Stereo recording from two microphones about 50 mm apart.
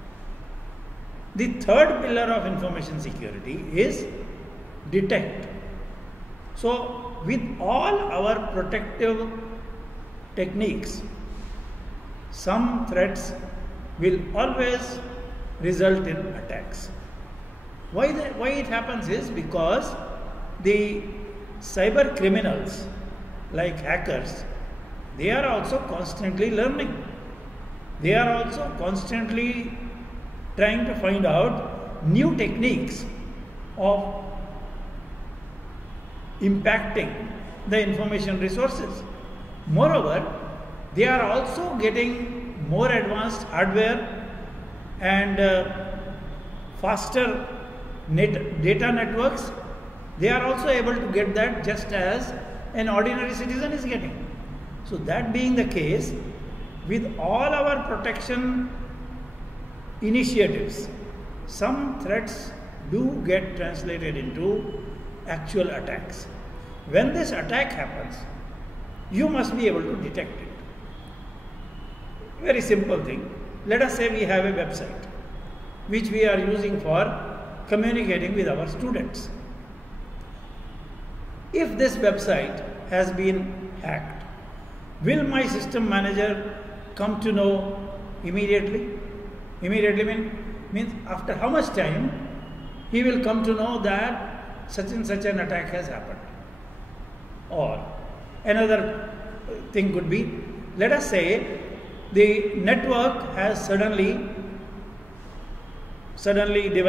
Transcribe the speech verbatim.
The third pillar of information security is detect. So with all our protective techniques, some threats will always result in attacks. Why, the, why it happens is because the cyber criminals like hackers, they are also constantly learning. They are also constantly trying to find out new techniques of impacting the information resources. Moreover, they are also getting more advanced hardware and uh, faster net data networks. They are also able to get that just as an ordinary citizen is getting. So that being the case, with all our protection initiatives, some threats do get translated into actual attacks. When this attack happens, you must be able to detect it. Very simple thing. Let us say we have a website which we are using for communicating with our students. If this website has been hacked, will my system manager come to know immediately? Immediately mean, means after how much time he will come to know that such and such an attack has happened. Or another thing could be, let us say the network has suddenly suddenly developed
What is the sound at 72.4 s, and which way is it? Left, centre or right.
A man's voice, centre.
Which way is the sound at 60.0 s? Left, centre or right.
Centre.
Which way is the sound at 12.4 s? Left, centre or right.
Centre.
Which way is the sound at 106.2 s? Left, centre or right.
Centre.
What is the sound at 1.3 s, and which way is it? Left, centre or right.
A man's voice, centre.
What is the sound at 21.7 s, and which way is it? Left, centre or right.
A man's voice, centre.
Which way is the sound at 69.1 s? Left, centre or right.
Centre.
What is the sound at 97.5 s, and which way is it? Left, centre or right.
A man's voice, centre.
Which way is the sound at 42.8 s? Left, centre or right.
Centre.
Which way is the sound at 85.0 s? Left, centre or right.
Centre.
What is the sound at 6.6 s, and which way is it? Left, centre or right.
A man's voice, centre.